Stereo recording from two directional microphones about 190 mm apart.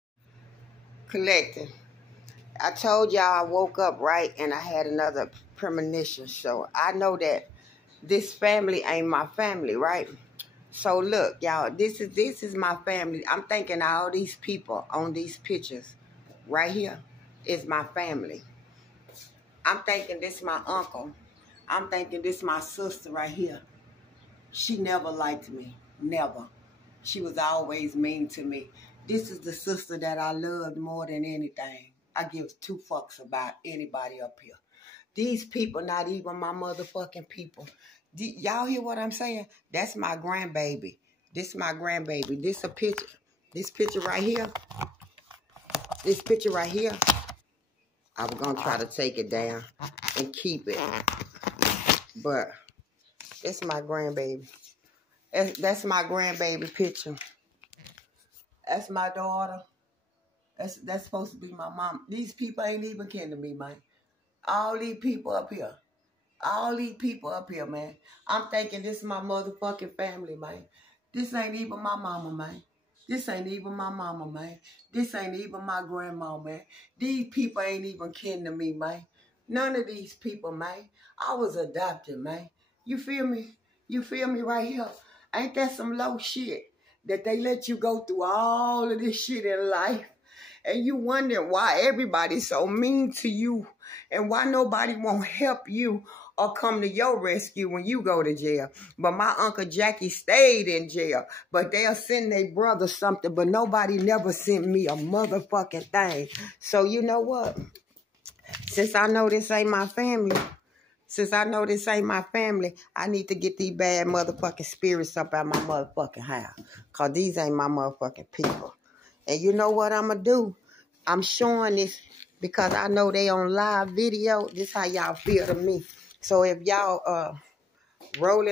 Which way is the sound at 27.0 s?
15° left (ahead or behind).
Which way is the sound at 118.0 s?
25° right (ahead or behind).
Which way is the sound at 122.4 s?
5° right (ahead or behind).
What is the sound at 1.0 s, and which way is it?
Speech, centre (ahead or behind).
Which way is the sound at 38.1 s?
10° right (ahead or behind).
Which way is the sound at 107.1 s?
20° left (ahead or behind).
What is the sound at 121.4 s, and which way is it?
Speech, 15° right (ahead or behind).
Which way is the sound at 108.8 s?
5° left (ahead or behind).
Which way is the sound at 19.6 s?
10° left (ahead or behind).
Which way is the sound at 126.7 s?
Centre (ahead or behind).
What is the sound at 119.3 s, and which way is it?
Speech, centre (ahead or behind).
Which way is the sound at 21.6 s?
15° left (ahead or behind).